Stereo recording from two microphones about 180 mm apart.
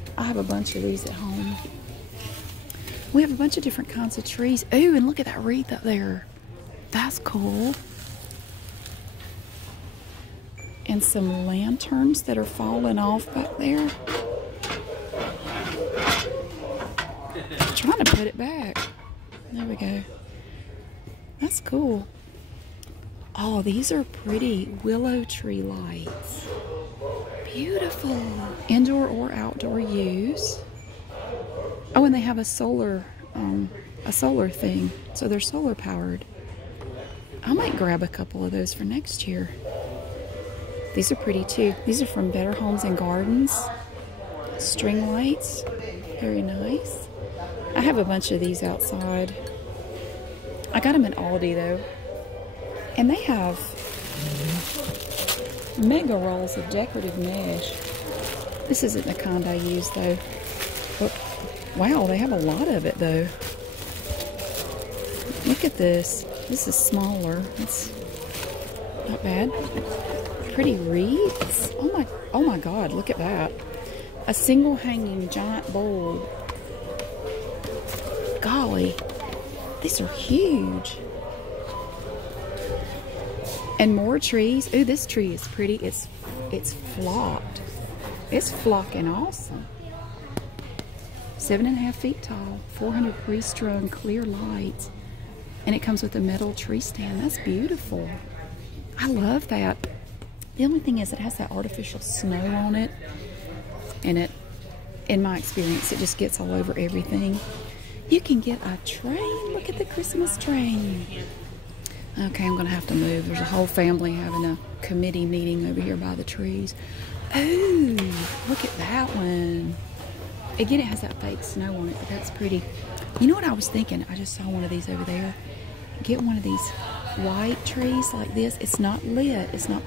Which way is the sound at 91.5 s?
65° left (ahead or behind).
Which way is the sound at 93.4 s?
60° left (ahead or behind).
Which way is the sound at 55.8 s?
35° left (ahead or behind).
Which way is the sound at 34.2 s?
60° left (ahead or behind).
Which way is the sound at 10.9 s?
40° left (ahead or behind).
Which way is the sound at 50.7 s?
45° left (ahead or behind).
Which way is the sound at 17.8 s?
45° left (ahead or behind).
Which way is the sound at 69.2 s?
40° left (ahead or behind).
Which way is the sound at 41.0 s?
50° left (ahead or behind).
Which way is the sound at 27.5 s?
60° left (ahead or behind).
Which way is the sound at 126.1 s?
50° left (ahead or behind).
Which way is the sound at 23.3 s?
40° left (ahead or behind).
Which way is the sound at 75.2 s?
45° left (ahead or behind).